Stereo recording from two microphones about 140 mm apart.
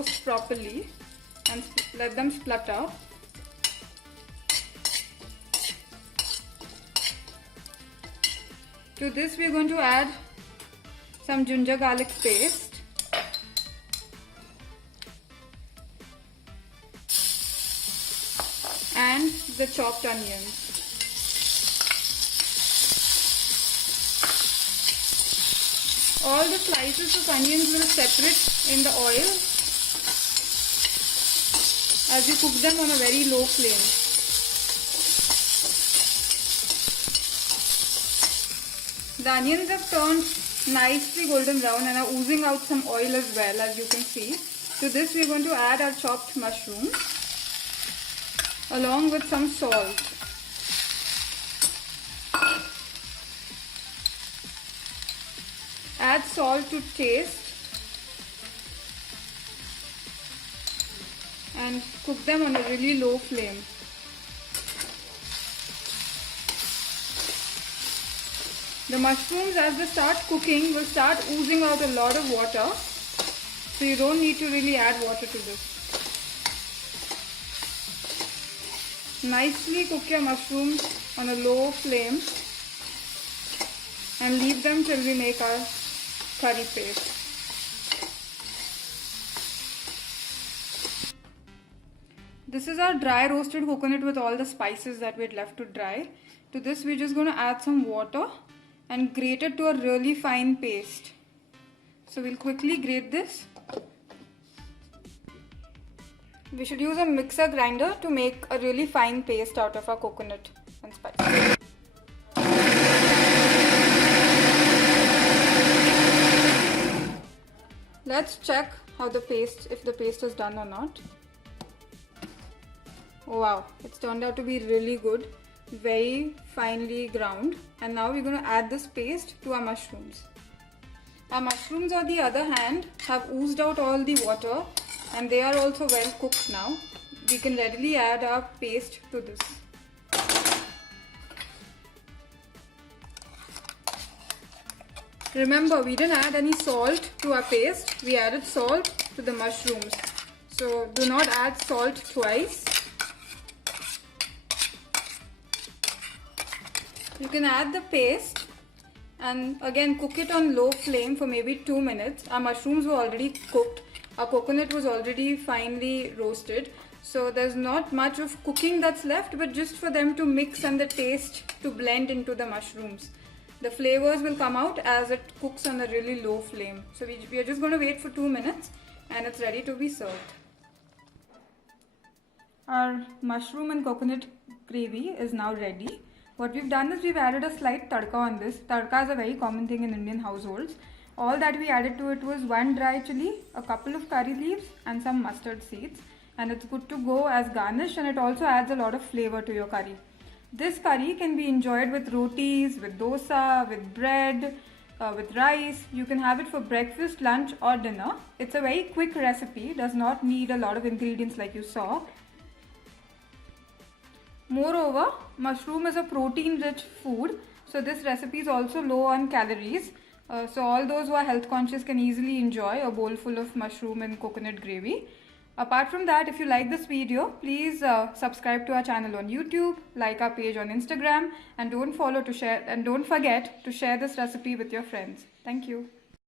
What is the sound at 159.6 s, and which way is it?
A woman's voice, 35° right (ahead or behind).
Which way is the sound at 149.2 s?
25° right (ahead or behind).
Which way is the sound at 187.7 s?
35° right (ahead or behind).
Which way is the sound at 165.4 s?
35° right (ahead or behind).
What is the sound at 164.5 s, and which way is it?
A woman's voice, 40° right (ahead or behind).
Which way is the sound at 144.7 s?
Centre (ahead or behind).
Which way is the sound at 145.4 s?
40° right (ahead or behind).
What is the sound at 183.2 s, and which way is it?
Speech, 45° right (ahead or behind).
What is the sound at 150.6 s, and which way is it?
Speech, 20° right (ahead or behind).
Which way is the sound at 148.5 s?
5° right (ahead or behind).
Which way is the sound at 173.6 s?
40° right (ahead or behind).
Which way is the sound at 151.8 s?
40° right (ahead or behind).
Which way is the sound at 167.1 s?
35° right (ahead or behind).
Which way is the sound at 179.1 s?
25° right (ahead or behind).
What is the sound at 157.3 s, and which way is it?
A woman's voice, 35° right (ahead or behind).